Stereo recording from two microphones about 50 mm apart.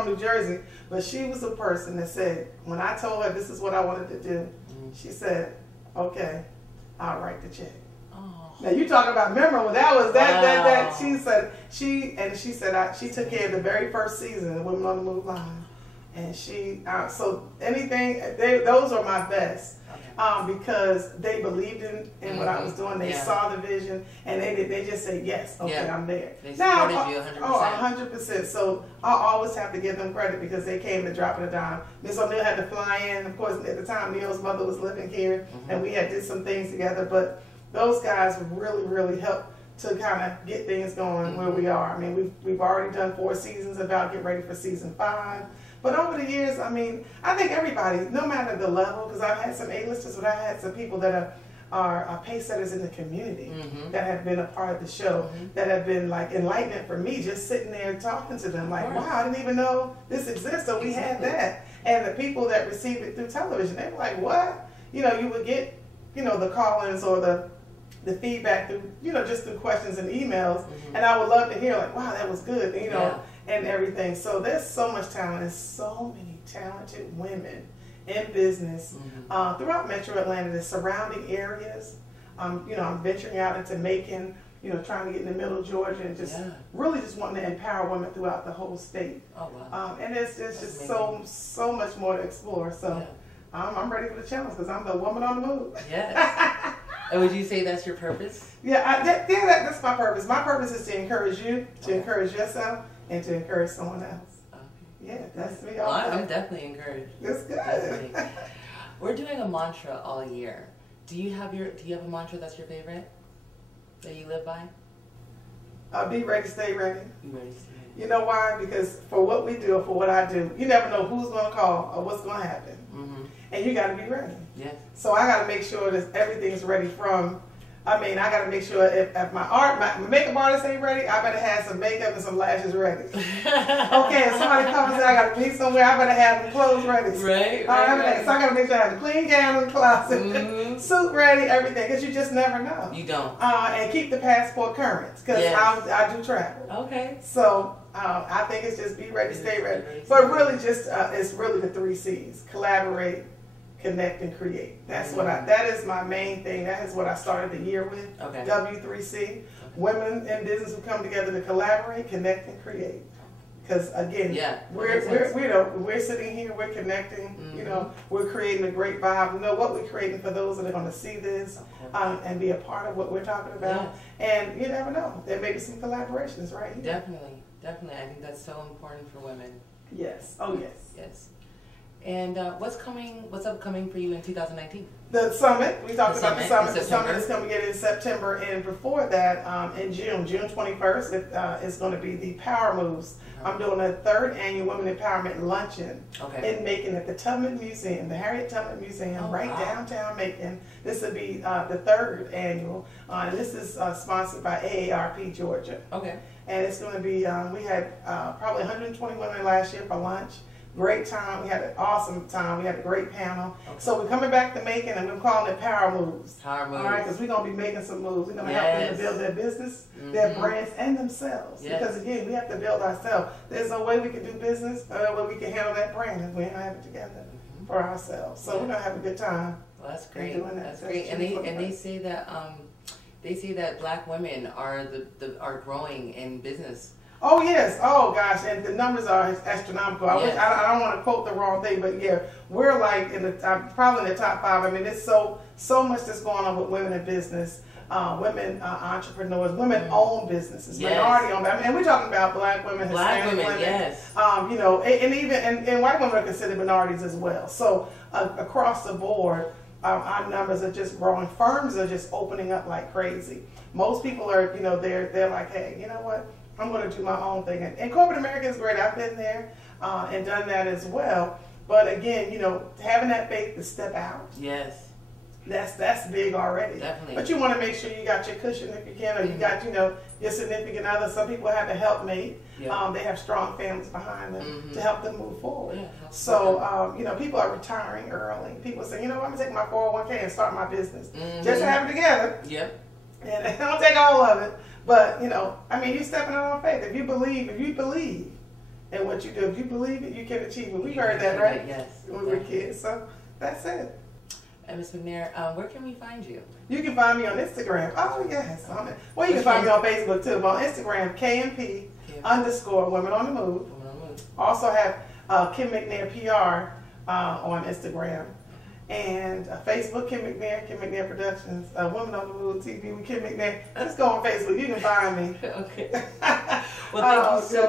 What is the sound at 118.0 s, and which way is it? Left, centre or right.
A woman's voice, centre.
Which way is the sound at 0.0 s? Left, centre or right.
Centre.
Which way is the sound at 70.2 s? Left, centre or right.
Centre.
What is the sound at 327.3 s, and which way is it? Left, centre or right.
A man's voice, centre.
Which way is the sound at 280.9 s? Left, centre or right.
Centre.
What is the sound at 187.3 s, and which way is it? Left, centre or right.
Speech, centre.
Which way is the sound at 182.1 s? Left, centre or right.
Centre.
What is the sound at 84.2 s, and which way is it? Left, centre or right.
Speech, centre.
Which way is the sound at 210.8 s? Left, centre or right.
Centre.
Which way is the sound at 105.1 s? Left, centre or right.
Left.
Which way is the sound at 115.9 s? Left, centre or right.
Centre.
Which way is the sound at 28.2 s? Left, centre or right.
Centre.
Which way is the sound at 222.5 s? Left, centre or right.
Centre.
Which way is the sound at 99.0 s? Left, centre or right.
Centre.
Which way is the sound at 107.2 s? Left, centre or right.
Centre.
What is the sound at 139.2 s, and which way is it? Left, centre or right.
A woman's voice, centre.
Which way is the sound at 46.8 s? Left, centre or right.
Centre.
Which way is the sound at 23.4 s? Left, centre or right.
Centre.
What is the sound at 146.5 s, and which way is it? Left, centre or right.
A woman's voice, left.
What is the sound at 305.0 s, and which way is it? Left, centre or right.
Speech, centre.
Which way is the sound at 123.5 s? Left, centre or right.
Centre.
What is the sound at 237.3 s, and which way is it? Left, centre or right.
A man's voice, centre.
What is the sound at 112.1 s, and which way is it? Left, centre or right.
A woman's voice, centre.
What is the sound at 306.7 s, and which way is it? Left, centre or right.
A man's voice, centre.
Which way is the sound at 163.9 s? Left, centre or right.
Centre.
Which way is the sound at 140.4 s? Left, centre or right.
Centre.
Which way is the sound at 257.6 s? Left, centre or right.
Centre.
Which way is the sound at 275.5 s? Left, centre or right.
Centre.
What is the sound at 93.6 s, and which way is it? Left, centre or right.
A woman's voice, left.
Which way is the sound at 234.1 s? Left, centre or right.
Centre.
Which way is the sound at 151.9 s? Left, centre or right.
Centre.